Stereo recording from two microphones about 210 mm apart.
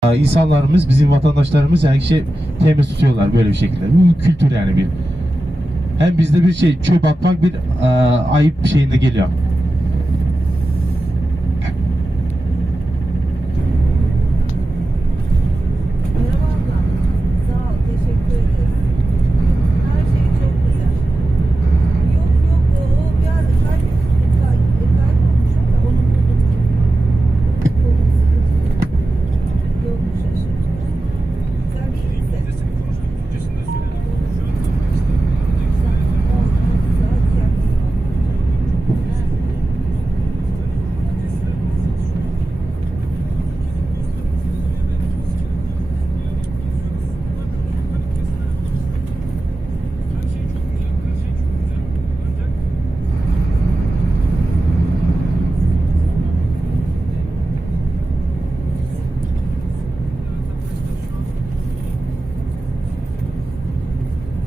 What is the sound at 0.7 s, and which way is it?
A man's voice, 55° right (ahead or behind).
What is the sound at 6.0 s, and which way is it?
A man's voice, 60° right (ahead or behind).